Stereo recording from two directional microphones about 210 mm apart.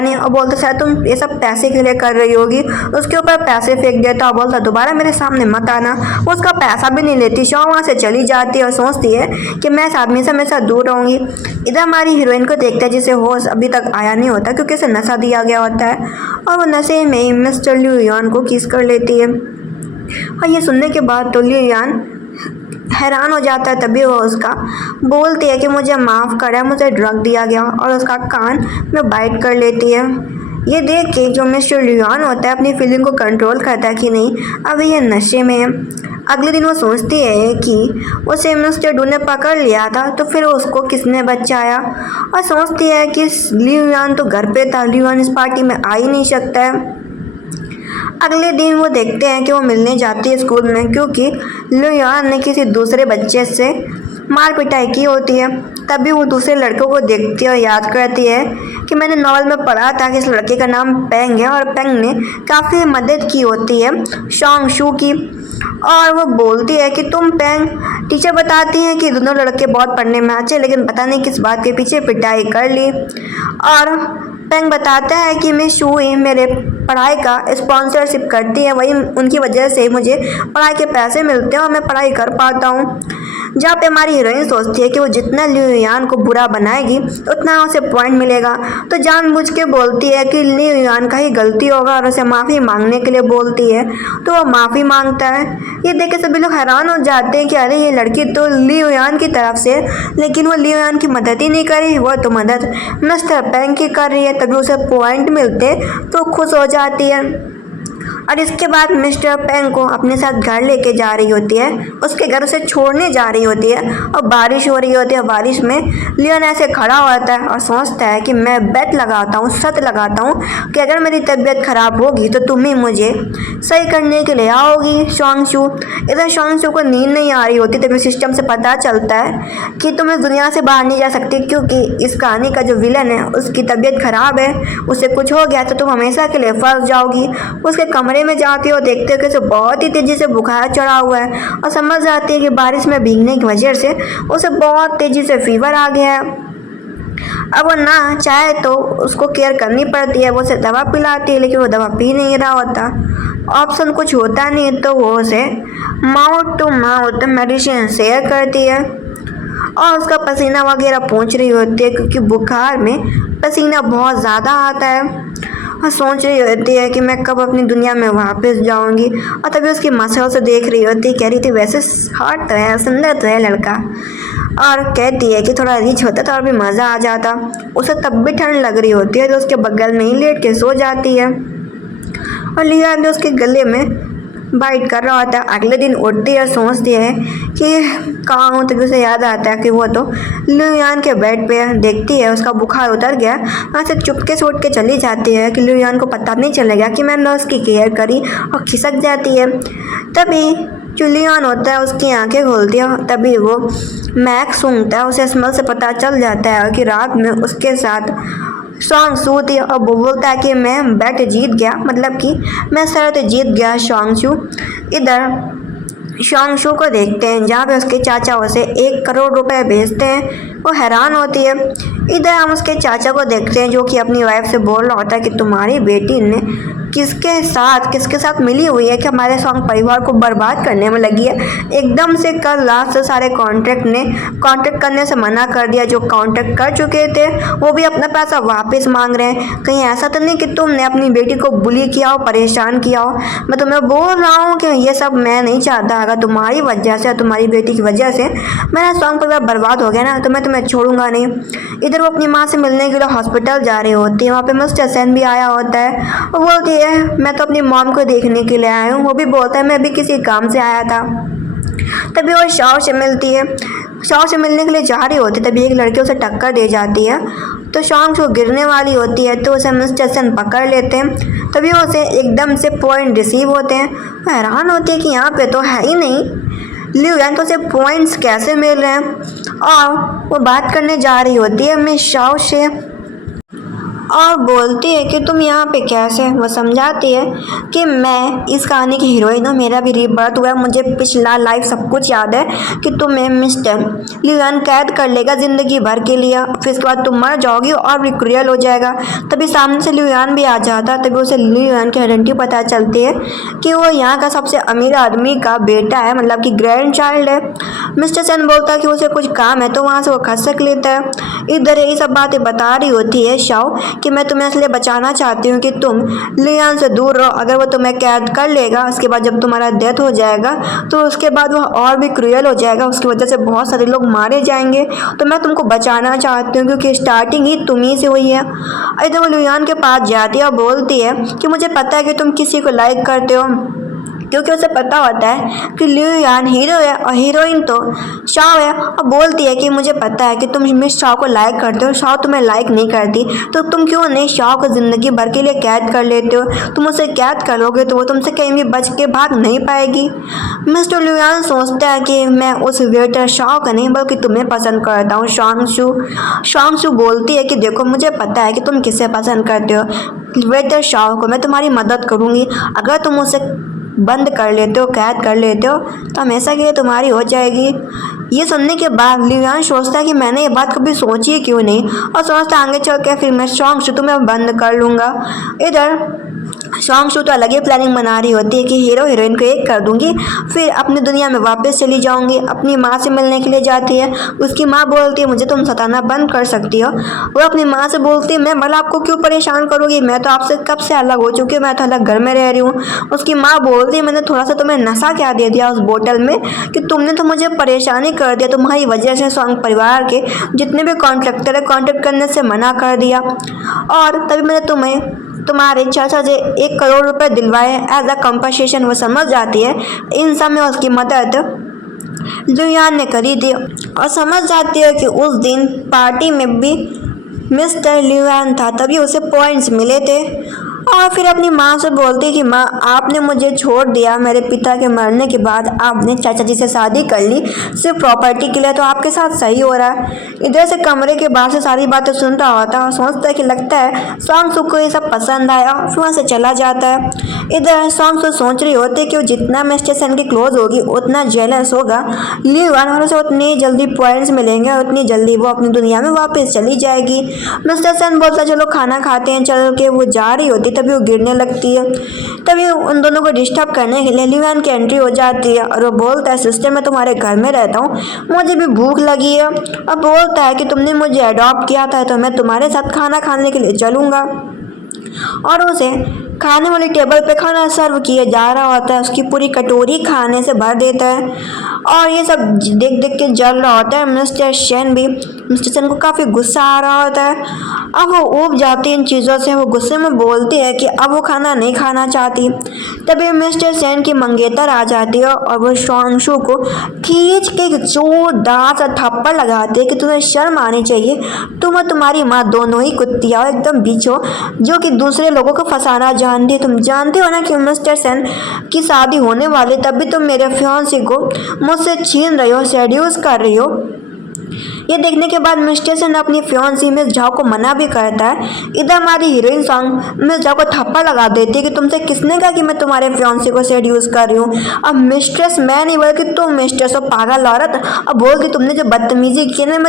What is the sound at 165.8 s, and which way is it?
A woman's voice, 10° left (ahead or behind).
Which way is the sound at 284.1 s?
15° left (ahead or behind).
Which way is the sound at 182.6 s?
15° left (ahead or behind).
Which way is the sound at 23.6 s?
15° left (ahead or behind).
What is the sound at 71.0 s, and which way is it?
A woman's voice, 15° left (ahead or behind).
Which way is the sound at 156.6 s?
10° left (ahead or behind).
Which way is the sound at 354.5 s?
10° left (ahead or behind).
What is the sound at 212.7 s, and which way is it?
A woman's voice, 15° left (ahead or behind).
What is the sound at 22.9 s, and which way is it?
A woman's voice, 15° left (ahead or behind).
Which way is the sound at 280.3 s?
10° left (ahead or behind).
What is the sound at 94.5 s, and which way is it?
A woman's voice, 15° left (ahead or behind).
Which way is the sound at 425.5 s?
25° left (ahead or behind).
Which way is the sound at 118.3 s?
15° left (ahead or behind).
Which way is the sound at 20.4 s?
15° left (ahead or behind).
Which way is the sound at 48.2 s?
15° left (ahead or behind).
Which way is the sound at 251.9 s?
15° left (ahead or behind).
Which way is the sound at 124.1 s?
15° left (ahead or behind).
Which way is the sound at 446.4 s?
25° left (ahead or behind).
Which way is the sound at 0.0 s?
15° left (ahead or behind).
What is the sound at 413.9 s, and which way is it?
A man's voice, 30° left (ahead or behind).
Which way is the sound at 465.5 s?
20° left (ahead or behind).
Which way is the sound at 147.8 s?
15° left (ahead or behind).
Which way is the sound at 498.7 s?
20° left (ahead or behind).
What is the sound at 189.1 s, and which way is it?
Speech, 15° left (ahead or behind).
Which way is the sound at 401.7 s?
10° left (ahead or behind).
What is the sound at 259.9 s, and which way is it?
A woman's voice, 15° left (ahead or behind).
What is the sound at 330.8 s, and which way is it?
A woman's voice, 15° left (ahead or behind).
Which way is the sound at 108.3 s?
15° left (ahead or behind).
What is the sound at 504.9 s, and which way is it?
A man's voice, 20° left (ahead or behind).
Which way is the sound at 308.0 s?
15° left (ahead or behind).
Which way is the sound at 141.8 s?
10° left (ahead or behind).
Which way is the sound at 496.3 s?
20° left (ahead or behind).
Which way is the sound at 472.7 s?
20° left (ahead or behind).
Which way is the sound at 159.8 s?
10° left (ahead or behind).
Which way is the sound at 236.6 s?
10° left (ahead or behind).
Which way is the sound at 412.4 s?
10° left (ahead or behind).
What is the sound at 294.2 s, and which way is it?
Speech, 15° left (ahead or behind).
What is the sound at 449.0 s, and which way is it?
A woman's voice, 20° left (ahead or behind).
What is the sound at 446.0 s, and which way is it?
A woman's voice, 10° left (ahead or behind).